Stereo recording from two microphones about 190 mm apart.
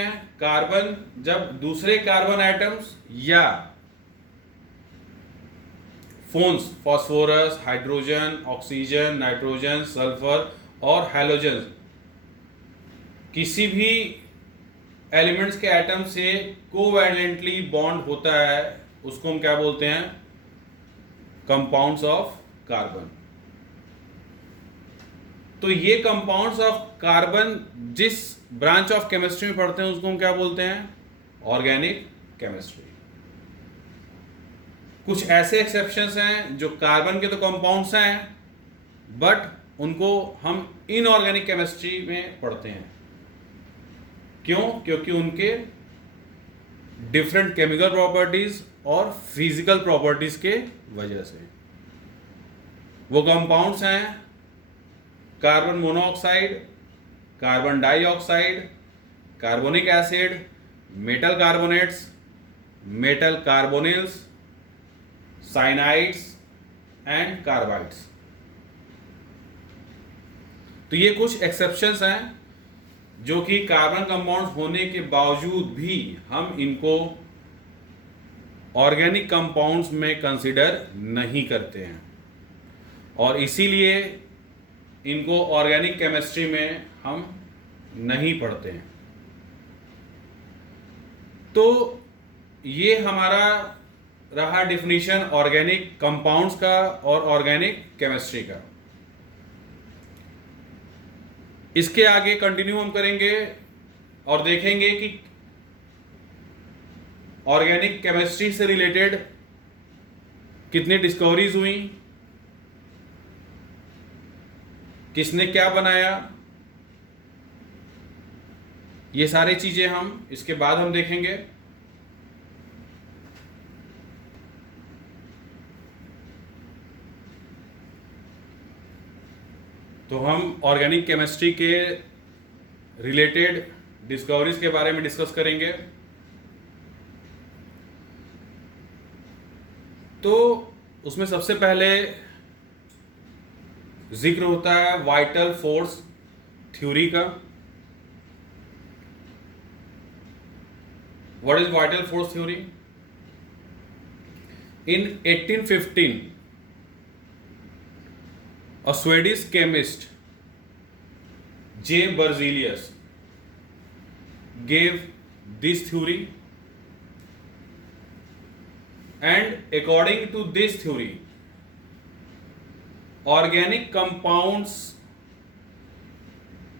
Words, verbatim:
Carbon जब दूसरे carbon atoms या phones phosphorus, hydrogen, oxygen, nitrogen, sulphur और हैलोजन किसी भी एलिमेंट्स के एटम से कोवैलेंटली बॉन्ड होता है उसको हम क्या बोलते हैं? Compounds of carbon. तो ये कंपाउंड्स ऑफ कार्बन जिस ब्रांच ऑफ केमिस्ट्री में पढ़ते हैं उसको हम क्या बोलते हैं? Organic chemistry. कुछ ऐसे एक्सेप्शंस हैं जो कार्बन के तो कंपाउंड्स हैं बट उनको हम इनऑर्गेनिक केमिस्ट्री में पढ़ते हैं। क्यों? क्योंकि उनके डिफरेंट केमिकल प्रॉपर्टीज और फिजिकल प्रॉपर्टीज के वजह से। वो कंपाउंड्स हैं carbon monoxide, carbon dioxide, carbonic acid, metal carbonates, metal carbonyls, cyanides and carbides. तो ये कुछ एक्सेप्शंस हैं जो कि कार्बन कंपाउंड्स होने के बावजूद भी हम इनको ऑर्गेनिक कंपाउंड्स में कंसीडर नहीं करते हैं और इसीलिए इनको ऑर्गेनिक केमिस्ट्री में हम नहीं पढ़ते हैं। तो ये हमारा रहा डिफिनीशन ऑर्गेनिक कंपाउंड्स का और ऑर्गेनिक केमिस्ट्री का। इसके आगे कंटिन्यू हम करेंगे और देखेंगे कि ऑर्गेनिक केमिस्ट्री से रिलेटेड कितनी डिस्कवरीज हुई, किसने क्या बनाया, ये सारी चीजें हम इसके बाद हम देखेंगे। तो हम ऑर्गेनिक केमिस्ट्री के रिलेटेड डिस्कवरीज के बारे में डिस्कस करेंगे। तो उसमें सबसे पहले जिक्र होता है वाइटल फोर्स थ्योरी का। What is vital force theory? In eighteen fifteen a Swedish chemist J. Berzelius gave this theory, and according to this theory organic compounds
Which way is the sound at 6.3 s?
60° right (ahead or behind).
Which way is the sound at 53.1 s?
60° right (ahead or behind).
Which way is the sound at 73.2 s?
65° right (ahead or behind).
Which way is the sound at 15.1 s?
60° right (ahead or behind).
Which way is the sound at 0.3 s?
60° right (ahead or behind).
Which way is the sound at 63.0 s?
60° right (ahead or behind).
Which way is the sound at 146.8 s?
55° right (ahead or behind).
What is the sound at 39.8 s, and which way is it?
Speech, 55° right (ahead or behind).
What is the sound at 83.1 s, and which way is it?
Speech, 55° right (ahead or behind).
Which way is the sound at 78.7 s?
55° right (ahead or behind).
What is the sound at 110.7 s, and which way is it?
Speech, 60° right (ahead or behind).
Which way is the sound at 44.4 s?
60° right (ahead or behind).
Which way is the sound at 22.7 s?
60° right (ahead or behind).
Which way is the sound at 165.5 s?
50° right (ahead or behind).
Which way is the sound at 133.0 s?
60° right (ahead or behind).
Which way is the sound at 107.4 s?
60° right (ahead or behind).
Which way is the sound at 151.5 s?
60° right (ahead or behind).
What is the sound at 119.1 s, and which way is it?
Speech, 55° right (ahead or behind).